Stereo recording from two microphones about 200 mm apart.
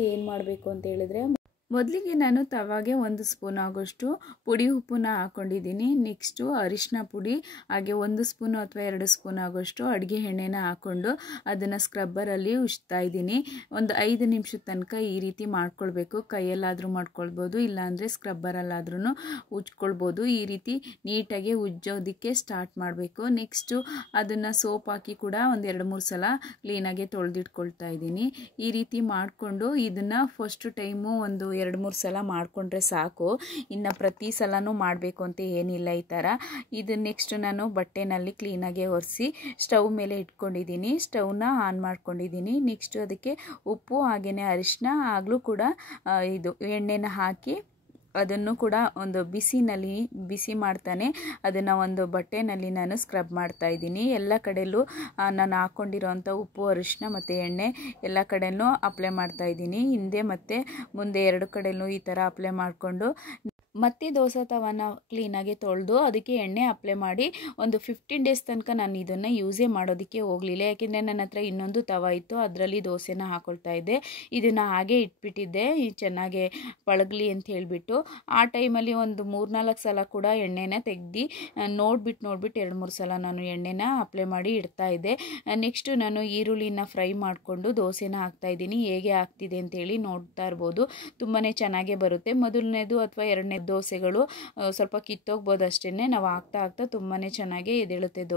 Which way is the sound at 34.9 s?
60° left (ahead or behind).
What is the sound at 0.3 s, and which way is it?
Speech, 15° left (ahead or behind).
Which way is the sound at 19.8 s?
20° left (ahead or behind).